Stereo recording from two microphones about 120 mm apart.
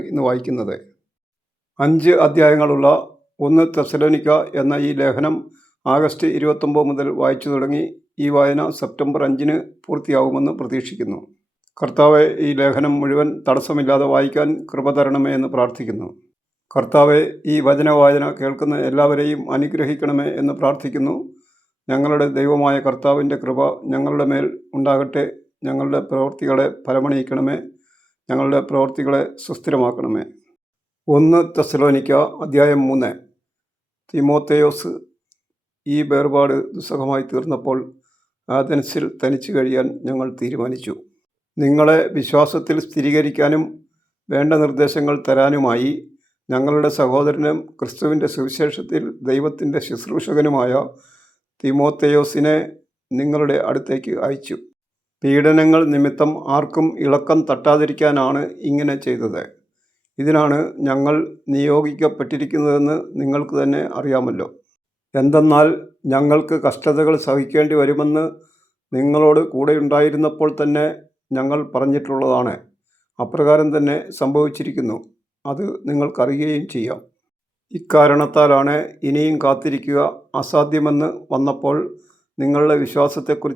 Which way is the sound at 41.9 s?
15° left (ahead or behind).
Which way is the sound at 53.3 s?
10° left (ahead or behind).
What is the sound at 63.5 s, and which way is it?
Speech, 5° left (ahead or behind).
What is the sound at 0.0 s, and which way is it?
Speech, 10° left (ahead or behind).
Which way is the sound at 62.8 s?
20° left (ahead or behind).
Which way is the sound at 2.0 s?
10° left (ahead or behind).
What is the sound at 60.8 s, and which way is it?
Speech, 10° left (ahead or behind).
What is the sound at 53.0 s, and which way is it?
Speech, 20° left (ahead or behind).